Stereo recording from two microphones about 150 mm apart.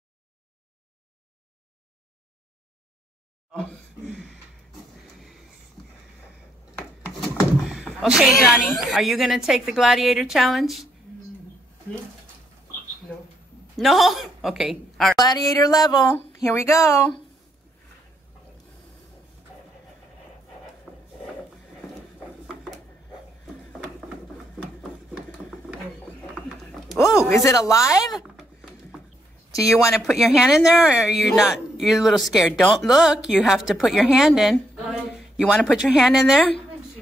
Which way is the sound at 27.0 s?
20° left (ahead or behind).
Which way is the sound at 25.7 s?
5° right (ahead or behind).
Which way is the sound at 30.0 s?
Centre (ahead or behind).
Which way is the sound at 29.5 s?
20° left (ahead or behind).